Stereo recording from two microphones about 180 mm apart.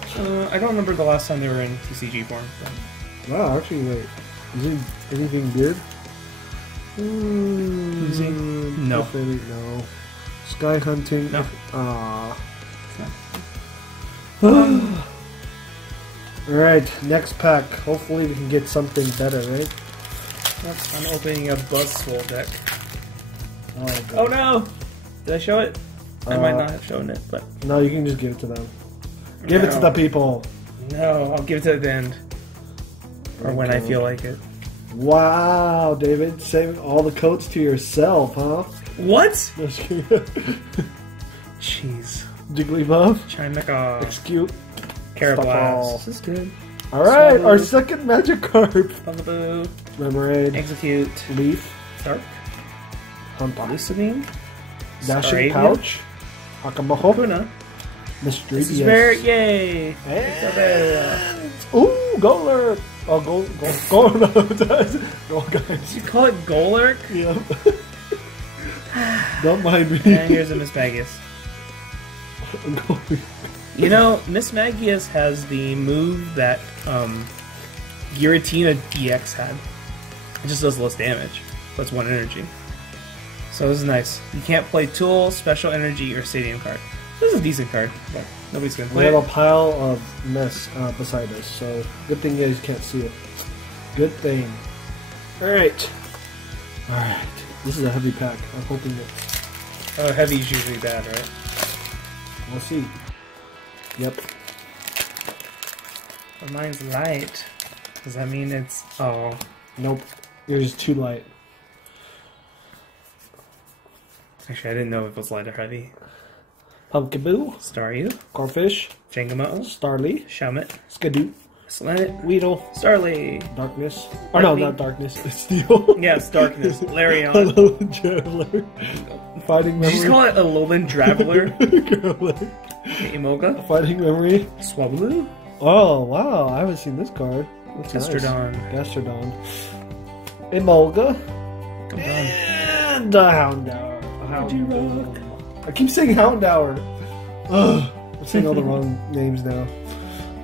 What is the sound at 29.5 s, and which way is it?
Speech, 35° left (ahead or behind).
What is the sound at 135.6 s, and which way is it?
Speech, 35° left (ahead or behind).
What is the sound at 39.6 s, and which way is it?
Speech, 30° left (ahead or behind).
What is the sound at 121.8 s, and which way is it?
Speech, 60° right (ahead or behind).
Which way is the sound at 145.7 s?
40° left (ahead or behind).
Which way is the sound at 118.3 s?
35° left (ahead or behind).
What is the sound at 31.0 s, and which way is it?
Speech, 55° right (ahead or behind).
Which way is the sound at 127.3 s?
35° left (ahead or behind).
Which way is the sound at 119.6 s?
35° left (ahead or behind).